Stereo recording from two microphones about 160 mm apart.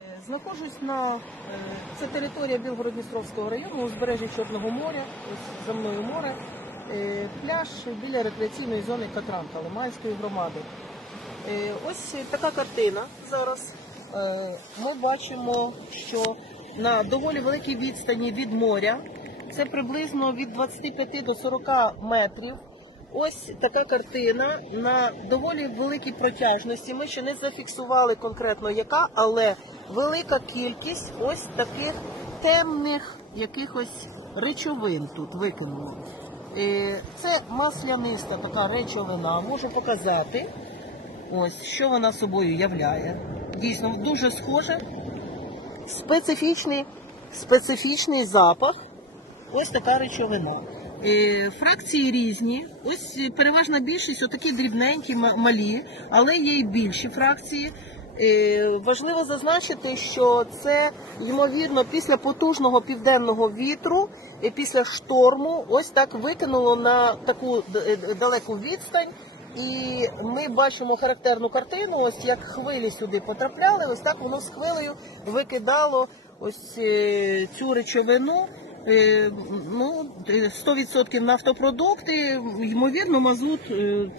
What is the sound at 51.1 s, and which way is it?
Speech, 90° left.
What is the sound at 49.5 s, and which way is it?
Speech, 50° left (ahead or behind).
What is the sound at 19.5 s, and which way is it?
Speech, 60° left (ahead or behind).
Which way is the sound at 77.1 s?
50° left (ahead or behind).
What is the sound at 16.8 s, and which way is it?
Speech, 90° left.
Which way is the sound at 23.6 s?
55° left (ahead or behind).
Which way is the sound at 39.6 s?
50° left (ahead or behind).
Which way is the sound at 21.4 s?
30° left (ahead or behind).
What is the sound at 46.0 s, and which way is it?
Speech, 25° left (ahead or behind).